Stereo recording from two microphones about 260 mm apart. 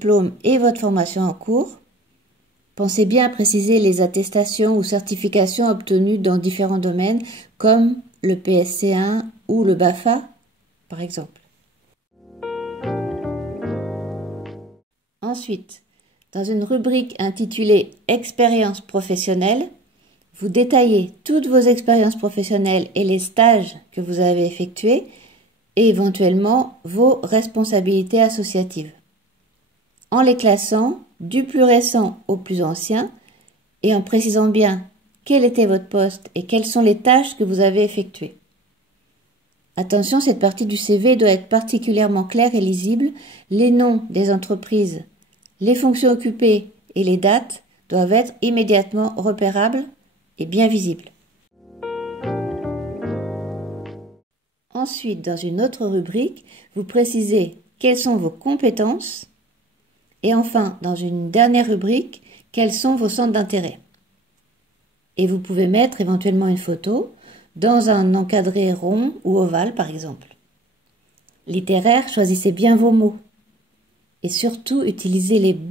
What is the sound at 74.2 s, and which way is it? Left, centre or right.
A woman's voice, centre.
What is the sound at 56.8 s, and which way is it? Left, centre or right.
A woman's voice, centre.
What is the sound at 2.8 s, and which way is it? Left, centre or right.
Speech, centre.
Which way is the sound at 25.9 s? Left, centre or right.
Right.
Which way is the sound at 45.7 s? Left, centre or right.
Right.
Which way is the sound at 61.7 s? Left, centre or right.
Right.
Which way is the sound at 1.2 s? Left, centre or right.
Right.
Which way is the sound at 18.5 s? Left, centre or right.
Centre.